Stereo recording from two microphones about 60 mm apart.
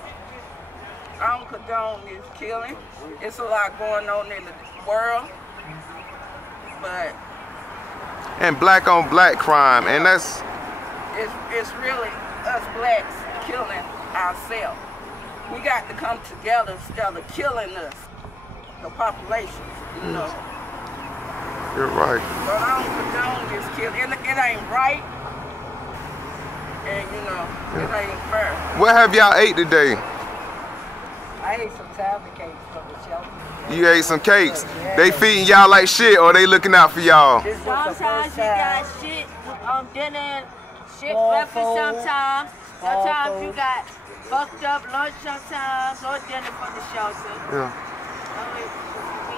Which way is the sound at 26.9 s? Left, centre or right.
Centre.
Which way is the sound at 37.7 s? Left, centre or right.
Left.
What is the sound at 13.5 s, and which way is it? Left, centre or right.
Speech, centre.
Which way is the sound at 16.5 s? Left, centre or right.
Centre.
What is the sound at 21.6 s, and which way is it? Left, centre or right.
Speech, centre.